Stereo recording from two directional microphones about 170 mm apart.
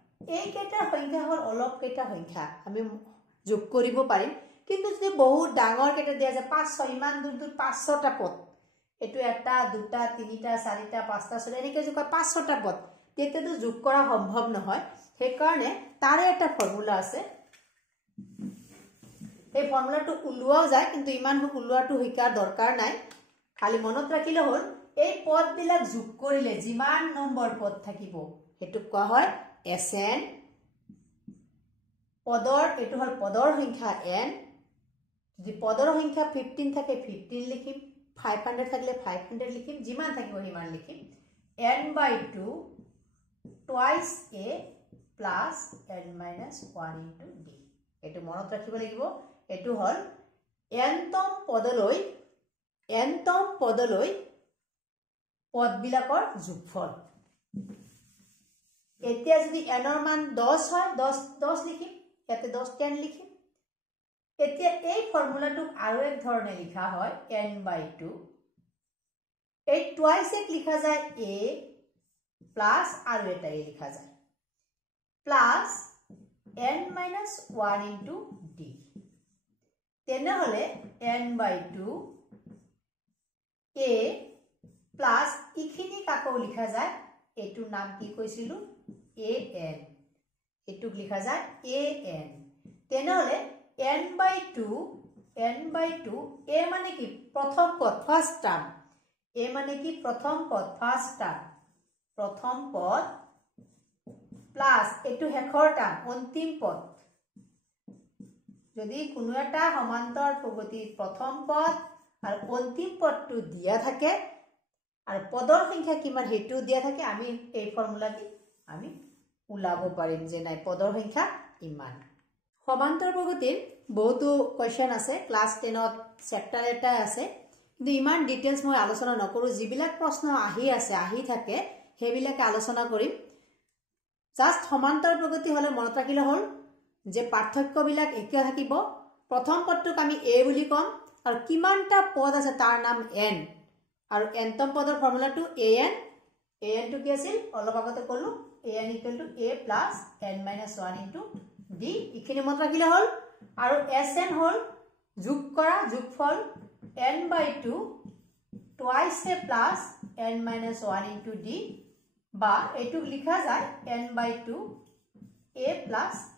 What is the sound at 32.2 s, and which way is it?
A woman's voice, 20° left (ahead or behind).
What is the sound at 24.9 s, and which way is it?
A woman's voice, 20° left (ahead or behind).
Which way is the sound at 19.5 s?
15° left (ahead or behind).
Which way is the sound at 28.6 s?
25° left (ahead or behind).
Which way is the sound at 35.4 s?
20° left (ahead or behind).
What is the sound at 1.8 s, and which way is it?
A woman's voice, 25° left (ahead or behind).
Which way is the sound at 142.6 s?
25° left (ahead or behind).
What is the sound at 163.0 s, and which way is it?
A woman's voice, 10° left (ahead or behind).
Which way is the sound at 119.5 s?
15° left (ahead or behind).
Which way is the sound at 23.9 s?
15° left (ahead or behind).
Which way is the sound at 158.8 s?
10° left (ahead or behind).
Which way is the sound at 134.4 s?
30° left (ahead or behind).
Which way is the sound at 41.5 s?
15° left (ahead or behind).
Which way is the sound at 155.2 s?
15° left (ahead or behind).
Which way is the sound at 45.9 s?
15° left (ahead or behind).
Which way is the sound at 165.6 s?
10° left (ahead or behind).